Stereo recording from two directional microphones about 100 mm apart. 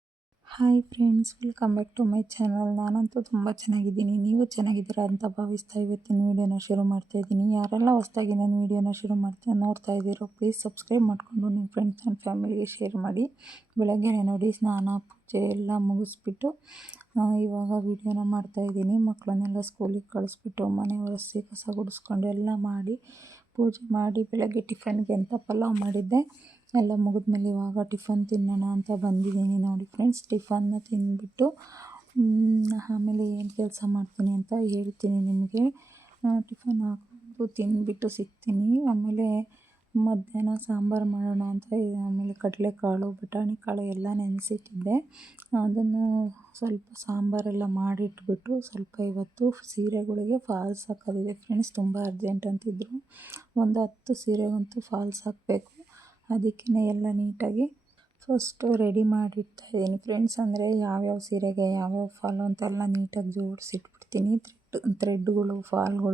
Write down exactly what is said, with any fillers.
Hi friends, welcome back to my channel. ನಾನಂತೂ ತುಂಬ ಚೆನ್ನಾಗಿದ್ದೀನಿ, ನೀವು ಚೆನ್ನಾಗಿದ್ದೀರಾ ಅಂತ ಭಾವಿಸ್ತಾ ಇವತ್ತಿನ ವೀಡಿಯೋನ ಶುರು ಮಾಡ್ತಾ ಇದ್ದೀನಿ. ಯಾರೆಲ್ಲ ಹೊಸದಾಗಿ ನನ್ನ ವೀಡಿಯೋನ ಶುರು ಮಾಡ್ತಾ ನೋಡ್ತಾ ಇದ್ದೀರೋ ಪ್ಲೀಸ್ ಸಬ್ಸ್ಕ್ರೈಬ್ ಮಾಡಿಕೊಂಡು ನಿಮ್ಮ ಫ್ರೆಂಡ್ಸ್ ಆ್ಯಂಡ್ ಫ್ಯಾಮಿಲಿಗೆ ಶೇರ್ ಮಾಡಿ. ಬೆಳಗ್ಗೆನೇ ನೋಡಿ ಸ್ನಾನ ಪೂಜೆ ಎಲ್ಲ ಮುಗಿಸ್ಬಿಟ್ಟು ಇವಾಗ ವೀಡಿಯೋನ ಮಾಡ್ತಾಯಿದ್ದೀನಿ. ಮಕ್ಕಳನ್ನೆಲ್ಲ ಸ್ಕೂಲಿಗೆ ಕಳಿಸ್ಬಿಟ್ಟು ಮನೆ ಒರೆಸಿ ಕಸ ಗುಡಿಸ್ಕೊಂಡು ಎಲ್ಲ ಮಾಡಿ ಪೂಜೆ ಮಾಡಿ ಬೆಳಗ್ಗೆ ಟಿಫನ್ಗೆ ಅಂತ ಪಲಾವ್ ಮಾಡಿದ್ದೆ. ಎಲ್ಲ ಮುಗಿದ್ಮೇಲೆ ಇವಾಗ ಟಿಫನ್ ತಿನ್ನೋಣ ಅಂತ ಬಂದಿದ್ದೀನಿ. ನೋಡಿ ಫ್ರೆಂಡ್ಸ್, ಟಿಫನ್ನ ತಿಂದ್ಬಿಟ್ಟು ಆಮೇಲೆ ಏನು ಕೆಲಸ ಮಾಡ್ತೀನಿ ಅಂತ ಹೇಳ್ತೀನಿ ನಿಮಗೆ. ಟಿಫನ್ ಹಾಕೊಂಡು ತಿಂದ್ಬಿಟ್ಟು ಸಿಗ್ತೀನಿ. ಆಮೇಲೆ ಮಧ್ಯಾಹ್ನ ಸಾಂಬಾರು ಮಾಡೋಣ ಅಂತ, ಆಮೇಲೆ ಕಡಲೆಕಾಳು ಬಟಾಣಿ ಕಾಳು ಎಲ್ಲ ನೆನೆಸಿಟ್ಟಿದ್ದೆ. ಅದನ್ನು ಸ್ವಲ್ಪ ಸಾಂಬಾರೆಲ್ಲ ಮಾಡಿಟ್ಬಿಟ್ಟು ಸ್ವಲ್ಪ ಇವತ್ತು ಸೀರೆಗಳಿಗೆ ಫಾಲ್ಸ್ ಹಾಕೋದಿದೆ ಫ್ರೆಂಡ್ಸ್. ತುಂಬ ಅರ್ಜೆಂಟ್ ಅಂತಿದ್ರು. ಒಂದು ಹತ್ತು ಸೀರೆಗಂತೂ ಫಾಲ್ಸ್ ಹಾಕಬೇಕು. ಅದಕ್ಕೇ ಎಲ್ಲ ನೀಟಾಗಿ ಫಸ್ಟು ರೆಡಿ ಮಾಡಿಡ್ತಾಯಿದ್ದೀನಿ ಫ್ರೆಂಡ್ಸ್. ಅಂದರೆ ಯಾವ್ಯಾವ ಸೀರೆಗೆ ಯಾವ್ಯಾವ ಫಾಲು ಅಂತೆಲ್ಲ ನೀಟಾಗಿ ಜೋಡಿಸಿಟ್ಬಿಡ್ತೀನಿ. ಥ್ರೆಡ್ ಥ್ರೆಡ್ಗಳು ಫಾಲ್ಗಳು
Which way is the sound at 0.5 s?
45° right (ahead or behind).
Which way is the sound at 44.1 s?
25° right (ahead or behind).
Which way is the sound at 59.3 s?
45° right (ahead or behind).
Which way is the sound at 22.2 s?
25° right (ahead or behind).